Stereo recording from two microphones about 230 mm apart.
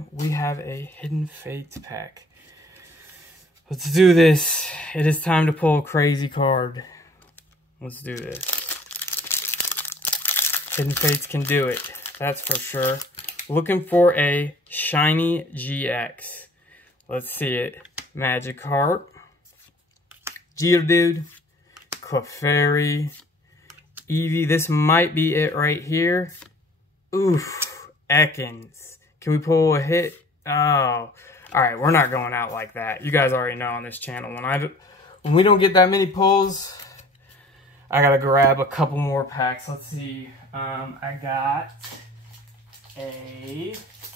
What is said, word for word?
we have a Hidden Fates pack. Let's do this. It is time to pull a crazy card. Let's do this. Hidden Fates can do it. That's for sure. Looking for a shiny G X. Let's see it. Magikarp, Geodude, Clefairy, Eevee. This might be it right here. Oof. Ekans. Can we pull a hit? Oh. Alright, we're not going out like that. You guys already know on this channel. When I when we don't get that many pulls, I gotta grab a couple more packs. Let's see. Um, I got a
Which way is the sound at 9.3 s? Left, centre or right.
Centre.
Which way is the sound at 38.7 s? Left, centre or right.
Centre.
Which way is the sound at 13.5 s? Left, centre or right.
Centre.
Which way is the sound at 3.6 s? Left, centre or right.
Centre.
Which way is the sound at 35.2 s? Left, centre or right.
Left.